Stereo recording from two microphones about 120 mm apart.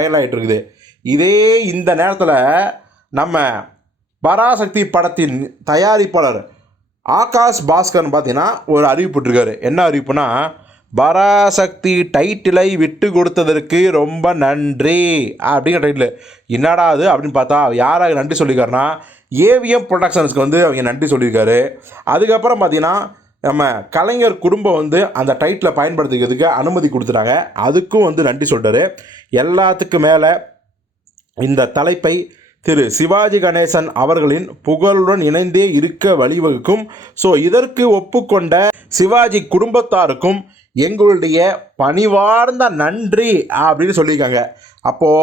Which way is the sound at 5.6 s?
30° right (ahead or behind).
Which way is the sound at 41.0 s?
30° right (ahead or behind).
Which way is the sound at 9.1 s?
10° right (ahead or behind).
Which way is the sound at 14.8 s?
10° right (ahead or behind).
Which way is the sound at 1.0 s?
35° right (ahead or behind).